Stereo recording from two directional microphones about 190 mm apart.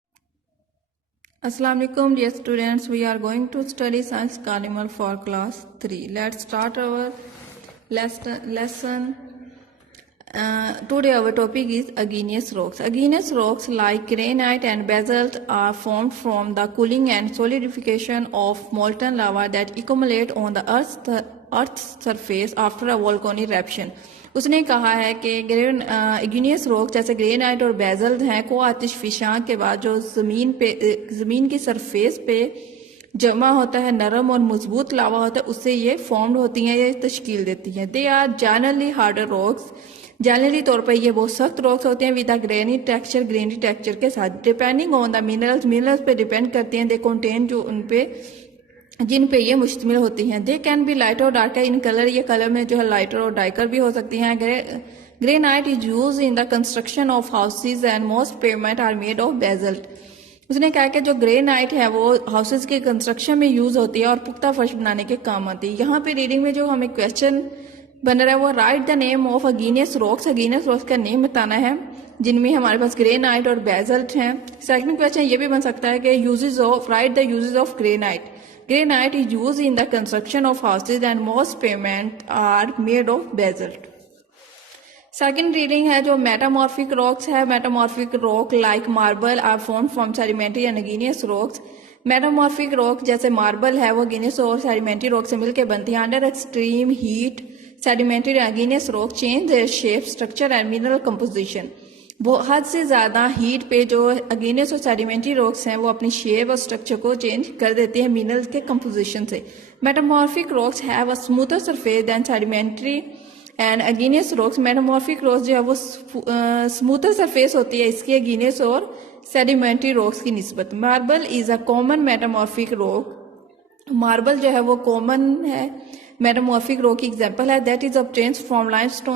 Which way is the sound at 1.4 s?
45° right (ahead or behind).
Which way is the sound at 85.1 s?
40° right (ahead or behind).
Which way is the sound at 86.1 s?
40° right (ahead or behind).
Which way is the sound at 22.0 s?
45° right (ahead or behind).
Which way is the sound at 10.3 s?
45° right (ahead or behind).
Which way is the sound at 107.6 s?
40° right (ahead or behind).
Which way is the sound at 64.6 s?
45° right (ahead or behind).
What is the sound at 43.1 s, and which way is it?
A woman's voice, 45° right (ahead or behind).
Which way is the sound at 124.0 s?
40° right (ahead or behind).